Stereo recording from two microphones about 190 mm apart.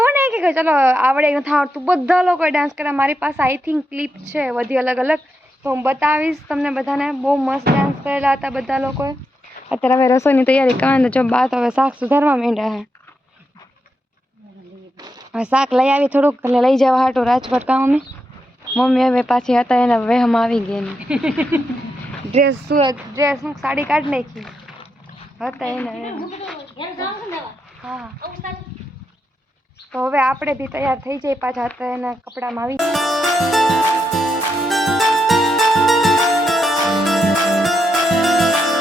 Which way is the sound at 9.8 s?
15° left (ahead or behind).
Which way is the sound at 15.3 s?
5° right (ahead or behind).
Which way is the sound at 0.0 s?
10° right (ahead or behind).